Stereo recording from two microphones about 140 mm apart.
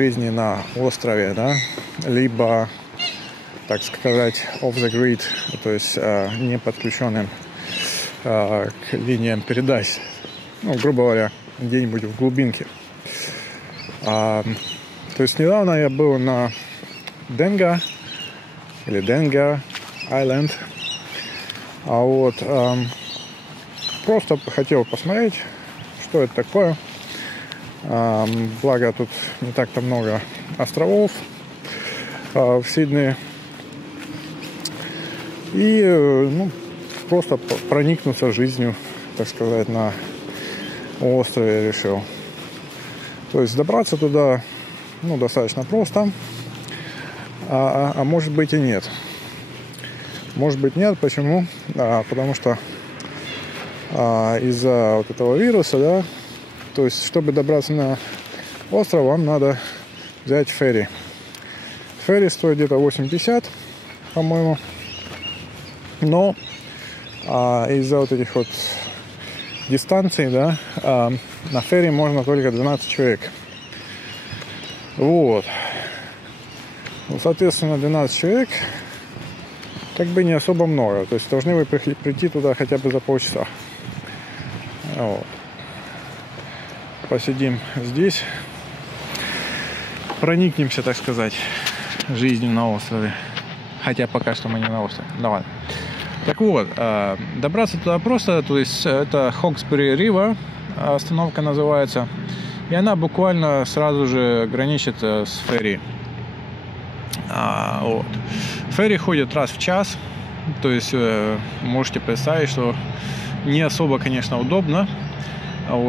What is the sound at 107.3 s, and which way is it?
Speech, centre (ahead or behind).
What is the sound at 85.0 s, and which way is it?
Speech, 5° left (ahead or behind).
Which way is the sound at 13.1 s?
20° left (ahead or behind).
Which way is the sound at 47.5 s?
15° left (ahead or behind).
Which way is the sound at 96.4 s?
Centre (ahead or behind).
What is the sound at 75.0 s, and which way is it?
Speech, 10° left (ahead or behind).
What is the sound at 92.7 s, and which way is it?
Speech, 5° right (ahead or behind).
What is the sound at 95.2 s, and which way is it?
Speech, 25° right (ahead or behind).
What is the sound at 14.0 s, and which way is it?
Speech, 15° left (ahead or behind).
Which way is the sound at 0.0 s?
20° left (ahead or behind).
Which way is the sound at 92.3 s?
5° left (ahead or behind).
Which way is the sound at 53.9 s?
25° left (ahead or behind).